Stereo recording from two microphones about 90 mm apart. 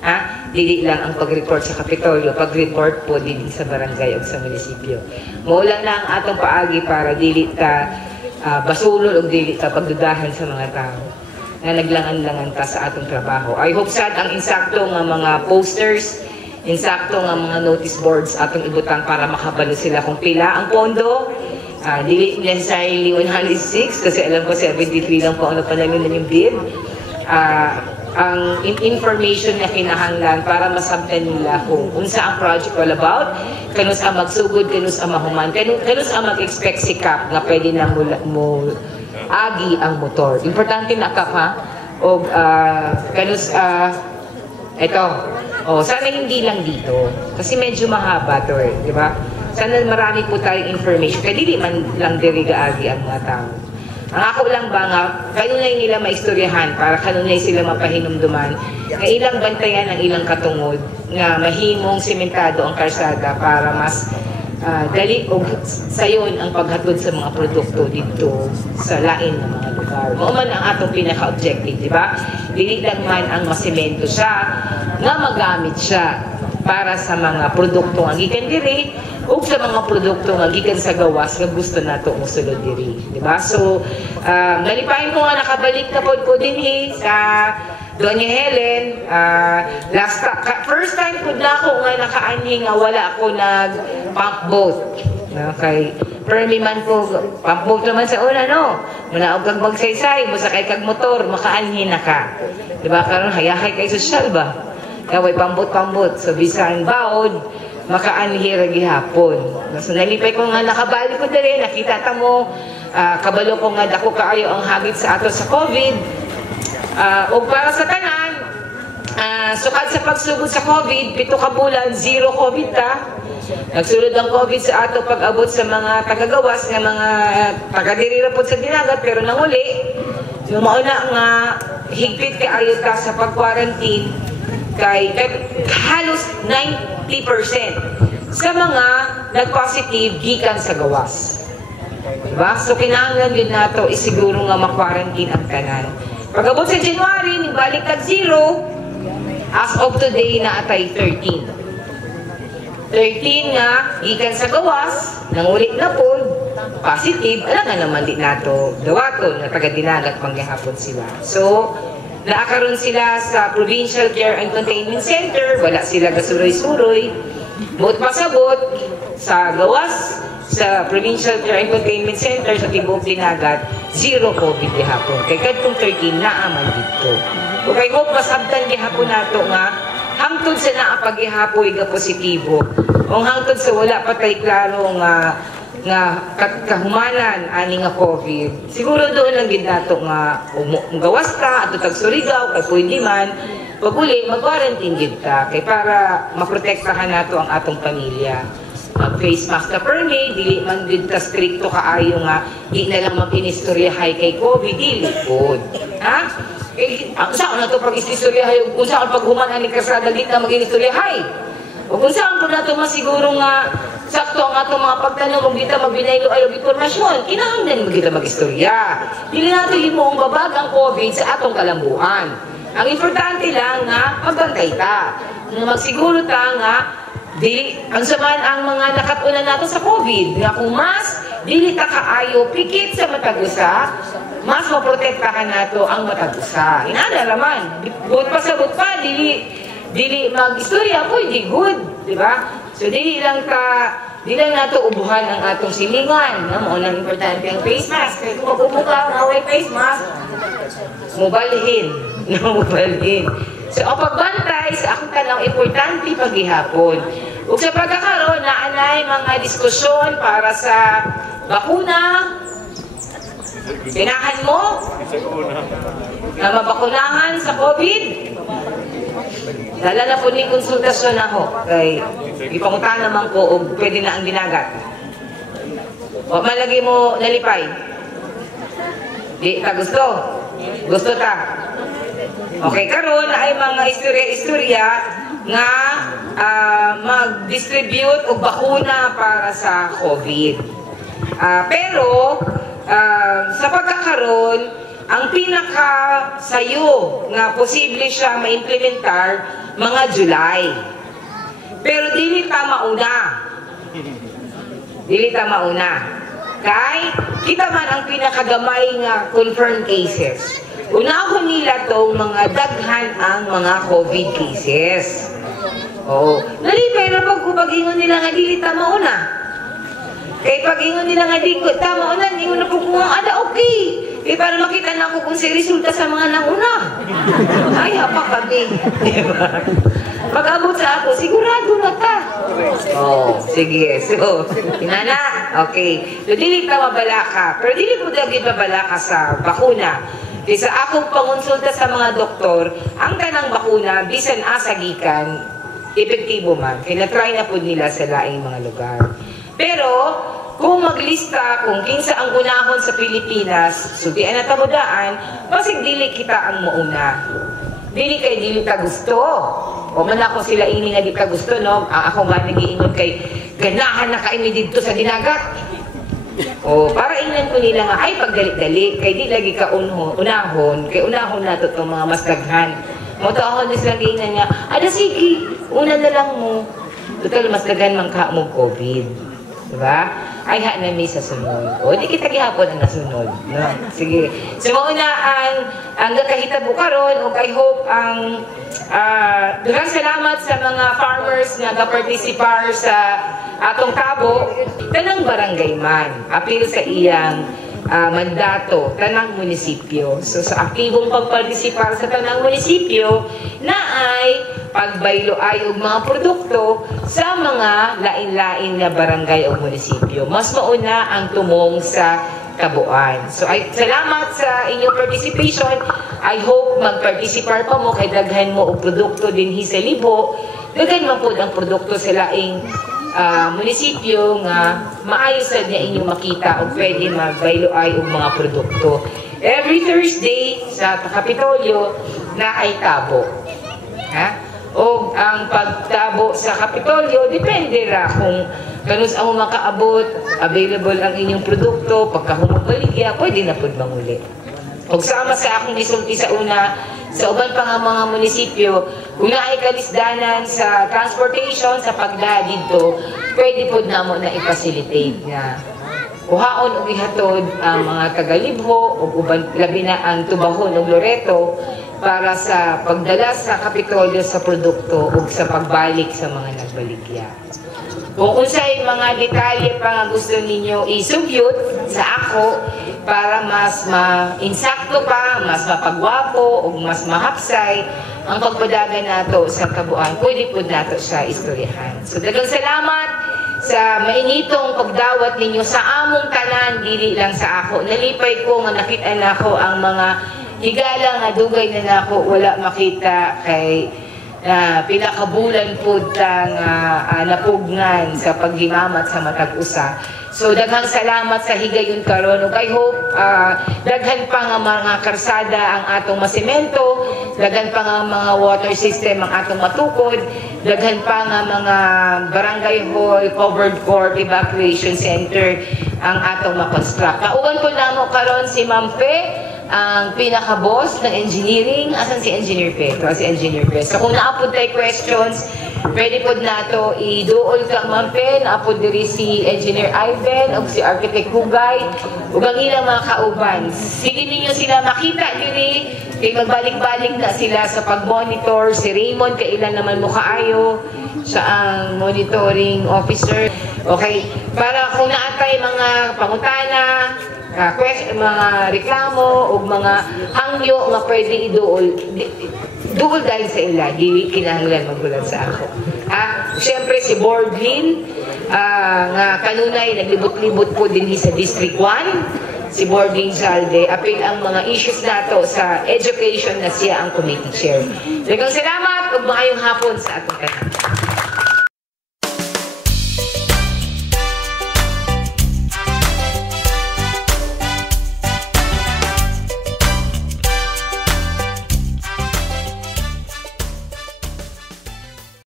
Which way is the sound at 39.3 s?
10° left (ahead or behind).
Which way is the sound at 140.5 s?
10° left (ahead or behind).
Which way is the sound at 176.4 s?
35° left (ahead or behind).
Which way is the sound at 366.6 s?
10° left (ahead or behind).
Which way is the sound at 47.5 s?
10° left (ahead or behind).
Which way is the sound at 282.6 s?
15° left (ahead or behind).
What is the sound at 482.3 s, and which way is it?
A woman's voice, 15° left (ahead or behind).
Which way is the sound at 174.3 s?
30° left (ahead or behind).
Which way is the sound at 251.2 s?
15° left (ahead or behind).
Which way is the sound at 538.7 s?
15° left (ahead or behind).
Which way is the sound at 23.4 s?
10° left (ahead or behind).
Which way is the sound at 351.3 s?
15° left (ahead or behind).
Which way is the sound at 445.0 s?
15° left (ahead or behind).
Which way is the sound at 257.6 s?
15° left (ahead or behind).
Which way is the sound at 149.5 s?
10° left (ahead or behind).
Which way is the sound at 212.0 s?
10° left (ahead or behind).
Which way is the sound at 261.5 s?
10° left (ahead or behind).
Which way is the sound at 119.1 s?
10° left (ahead or behind).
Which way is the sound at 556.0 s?
15° left (ahead or behind).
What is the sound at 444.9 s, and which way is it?
Speech, 15° left (ahead or behind).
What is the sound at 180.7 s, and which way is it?
A woman's voice, 10° left (ahead or behind).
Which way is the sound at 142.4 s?
10° left (ahead or behind).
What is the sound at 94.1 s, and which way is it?
A man's voice, 10° left (ahead or behind).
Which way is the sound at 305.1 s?
15° left (ahead or behind).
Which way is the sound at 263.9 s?
10° left (ahead or behind).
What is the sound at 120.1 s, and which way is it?
A woman's voice, 10° left (ahead or behind).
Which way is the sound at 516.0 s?
15° left (ahead or behind).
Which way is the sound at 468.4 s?
15° left (ahead or behind).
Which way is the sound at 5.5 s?
10° left (ahead or behind).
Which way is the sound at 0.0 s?
10° left (ahead or behind).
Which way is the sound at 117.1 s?
10° left (ahead or behind).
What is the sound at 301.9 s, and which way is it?
A woman's voice, 15° left (ahead or behind).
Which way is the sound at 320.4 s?
10° left (ahead or behind).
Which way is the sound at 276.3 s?
10° left (ahead or behind).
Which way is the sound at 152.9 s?
10° left (ahead or behind).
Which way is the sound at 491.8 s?
15° left (ahead or behind).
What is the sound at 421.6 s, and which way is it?
Speech, 15° left (ahead or behind).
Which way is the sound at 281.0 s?
15° left (ahead or behind).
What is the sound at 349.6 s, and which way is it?
A man's voice, 15° left (ahead or behind).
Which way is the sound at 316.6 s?
10° left (ahead or behind).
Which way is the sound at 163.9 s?
10° left (ahead or behind).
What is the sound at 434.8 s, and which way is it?
Speech, 15° left (ahead or behind).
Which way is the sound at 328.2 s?
15° left (ahead or behind).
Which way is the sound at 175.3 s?
15° left (ahead or behind).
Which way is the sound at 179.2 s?
35° left (ahead or behind).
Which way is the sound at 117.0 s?
5° left (ahead or behind).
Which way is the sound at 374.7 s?
15° left (ahead or behind).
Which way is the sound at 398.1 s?
15° left (ahead or behind).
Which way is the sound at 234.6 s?
10° left (ahead or behind).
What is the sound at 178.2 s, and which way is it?
A woman's voice, 20° left (ahead or behind).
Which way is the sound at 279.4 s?
10° left (ahead or behind).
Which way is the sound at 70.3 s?
10° left (ahead or behind).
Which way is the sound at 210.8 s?
10° left (ahead or behind).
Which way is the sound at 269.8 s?
10° left (ahead or behind).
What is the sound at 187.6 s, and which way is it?
A woman's voice, 10° left (ahead or behind).